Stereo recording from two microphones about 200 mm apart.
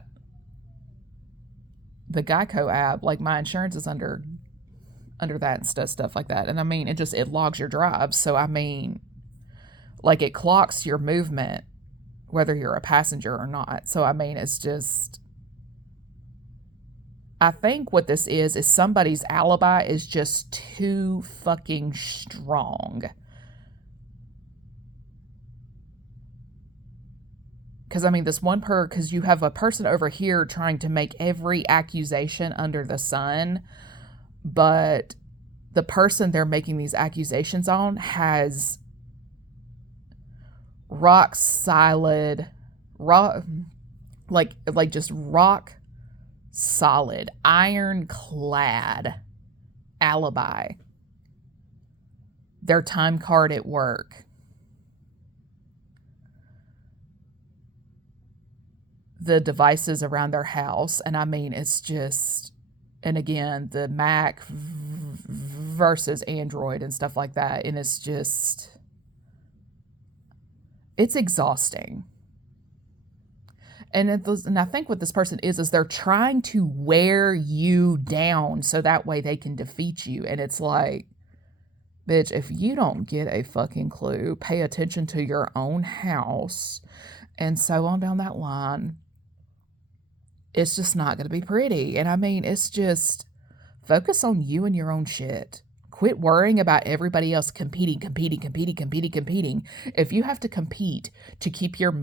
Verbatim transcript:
the Geico app, like my insurance is under under that and stuff, stuff like that. And I mean, it just, it logs your drives. So I mean, like it clocks your movement, whether you're a passenger or not. So I mean, it's just, I think what this is, is somebody's alibi is just too fucking strong. Because, I mean, this one per, because you have a person over here trying to make every accusation under the sun, but the person they're making these accusations on has rock solid, rock, like, like just rock solid, ironclad alibi. Their time card at work. The devices around their house. And I mean, it's just, and again, the Mac v- versus Android and stuff like that. And it's just, it's exhausting. And, it, and I think what this person is, is they're trying to wear you down so that way they can defeat you. And it's like, bitch, if you don't get a fucking clue, pay attention to your own house and so on down that line, it's just not going to be pretty. And I mean, it's just focus on you and your own shit. Quit worrying about everybody else competing, competing, competing, competing, competing. If you have to compete to keep your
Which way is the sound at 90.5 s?
20° right (ahead or behind).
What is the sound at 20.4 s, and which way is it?
Speech, 20° right (ahead or behind).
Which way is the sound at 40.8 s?
20° right (ahead or behind).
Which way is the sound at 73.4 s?
20° right (ahead or behind).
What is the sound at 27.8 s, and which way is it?
Speech, 25° right (ahead or behind).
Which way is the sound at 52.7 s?
25° right (ahead or behind).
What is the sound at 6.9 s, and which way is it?
A woman's voice, 30° right (ahead or behind).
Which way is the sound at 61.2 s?
20° right (ahead or behind).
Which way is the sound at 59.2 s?
20° right (ahead or behind).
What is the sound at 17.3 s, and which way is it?
A woman's voice, 25° right (ahead or behind).